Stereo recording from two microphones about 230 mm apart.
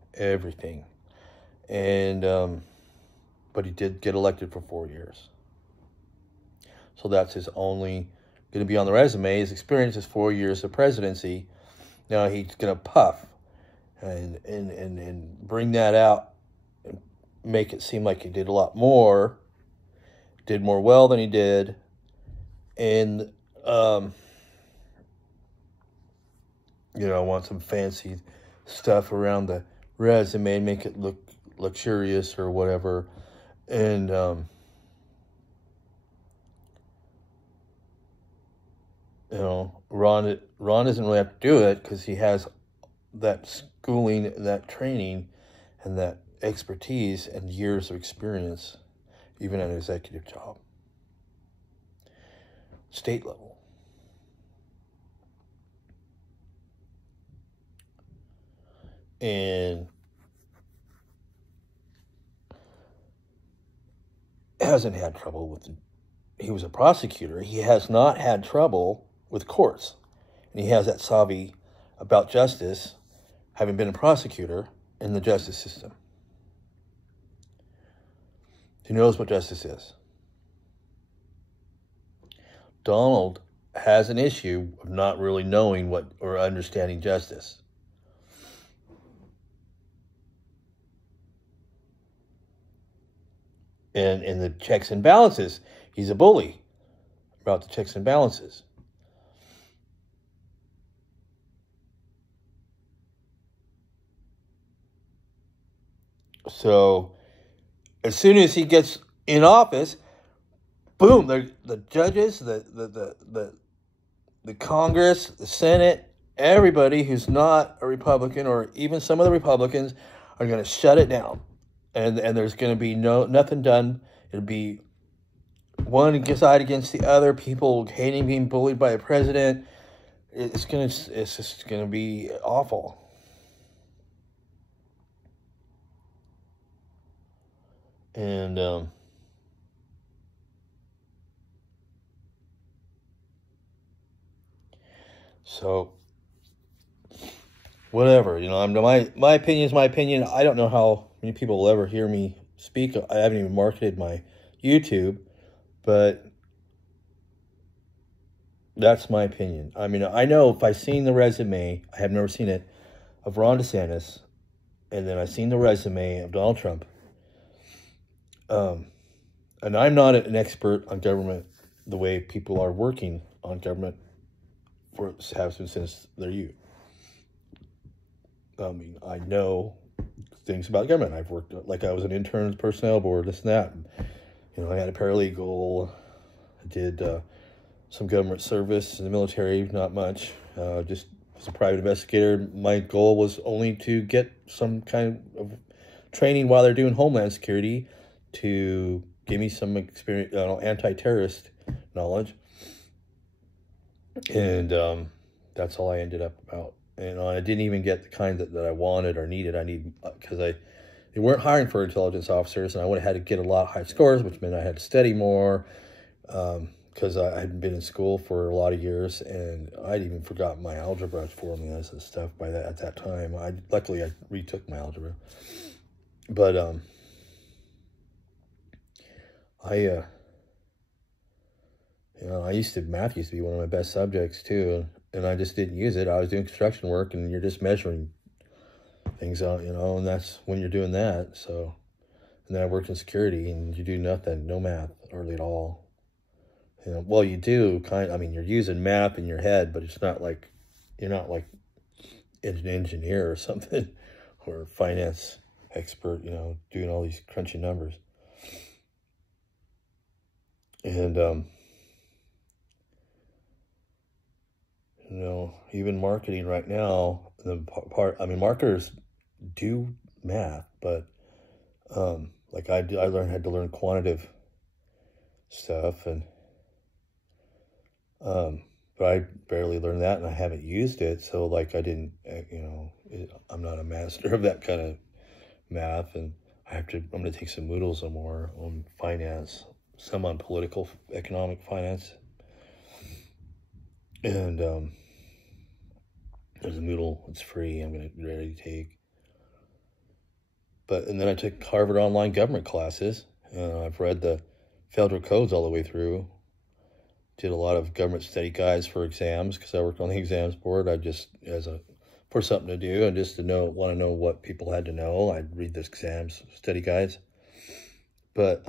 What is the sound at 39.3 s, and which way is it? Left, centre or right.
Speech, centre.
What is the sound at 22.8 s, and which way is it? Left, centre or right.
Speech, centre.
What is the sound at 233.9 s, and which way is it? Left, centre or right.
Speech, centre.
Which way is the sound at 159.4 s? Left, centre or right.
Centre.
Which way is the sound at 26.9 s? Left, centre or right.
Centre.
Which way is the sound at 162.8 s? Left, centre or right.
Centre.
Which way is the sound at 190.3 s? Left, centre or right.
Centre.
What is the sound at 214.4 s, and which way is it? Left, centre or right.
Speech, left.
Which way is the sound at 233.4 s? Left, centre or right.
Centre.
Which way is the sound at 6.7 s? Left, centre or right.
Centre.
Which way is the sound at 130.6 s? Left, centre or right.
Centre.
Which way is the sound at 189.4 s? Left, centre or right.
Left.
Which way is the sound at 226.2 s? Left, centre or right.
Centre.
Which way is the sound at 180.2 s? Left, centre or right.
Centre.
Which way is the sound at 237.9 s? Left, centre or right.
Centre.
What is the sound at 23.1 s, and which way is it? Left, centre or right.
Music, centre.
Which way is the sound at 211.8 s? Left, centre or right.
Centre.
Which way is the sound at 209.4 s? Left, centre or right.
Centre.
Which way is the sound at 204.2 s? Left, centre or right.
Centre.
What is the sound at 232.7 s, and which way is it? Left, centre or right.
Speech, centre.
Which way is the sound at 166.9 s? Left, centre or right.
Centre.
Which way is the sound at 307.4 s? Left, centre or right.
Centre.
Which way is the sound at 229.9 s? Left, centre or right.
Centre.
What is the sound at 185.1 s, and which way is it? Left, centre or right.
Speech, centre.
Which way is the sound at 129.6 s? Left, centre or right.
Centre.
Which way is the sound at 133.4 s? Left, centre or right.
Centre.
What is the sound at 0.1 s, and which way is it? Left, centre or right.
Speech, centre.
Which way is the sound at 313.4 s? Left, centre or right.
Left.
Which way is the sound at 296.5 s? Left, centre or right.
Centre.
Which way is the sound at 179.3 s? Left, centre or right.
Centre.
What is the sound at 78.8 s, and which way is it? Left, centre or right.
Speech, centre.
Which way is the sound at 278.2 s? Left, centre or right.
Centre.